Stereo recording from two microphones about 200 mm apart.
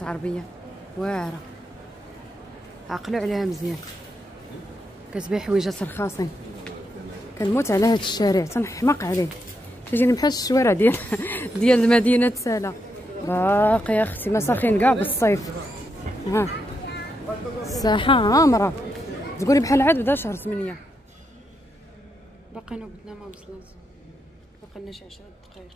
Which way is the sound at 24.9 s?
Centre (ahead or behind).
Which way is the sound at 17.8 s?
25° left (ahead or behind).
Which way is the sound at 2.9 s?
Centre (ahead or behind).